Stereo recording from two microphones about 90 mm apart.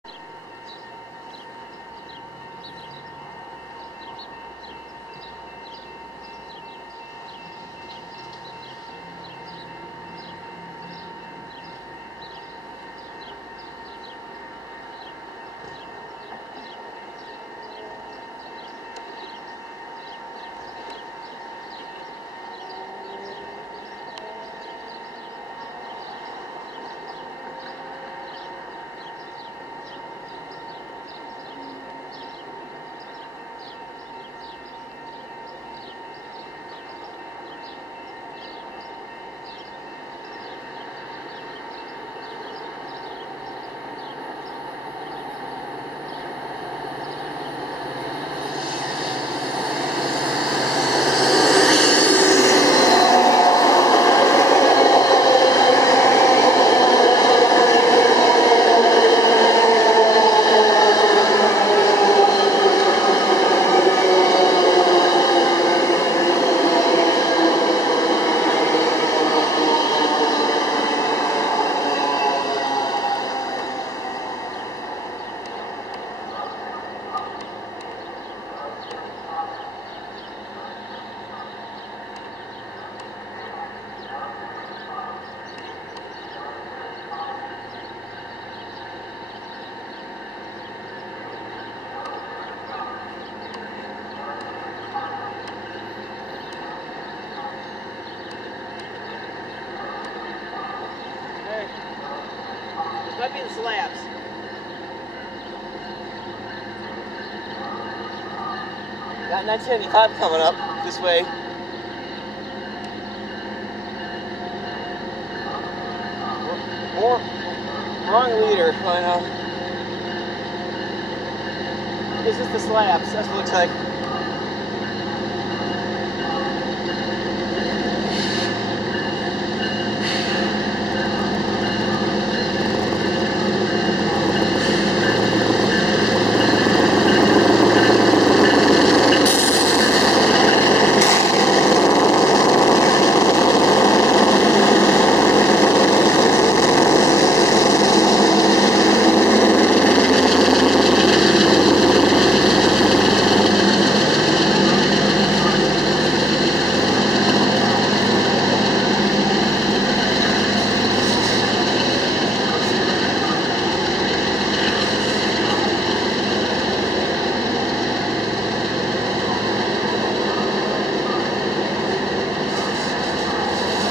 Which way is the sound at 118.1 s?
45° right (ahead or behind).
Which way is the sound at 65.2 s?
40° left (ahead or behind).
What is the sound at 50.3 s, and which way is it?
Vehicle, 5° right (ahead or behind).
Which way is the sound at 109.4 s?
40° right (ahead or behind).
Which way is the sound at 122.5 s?
40° right (ahead or behind).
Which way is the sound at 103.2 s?
15° right (ahead or behind).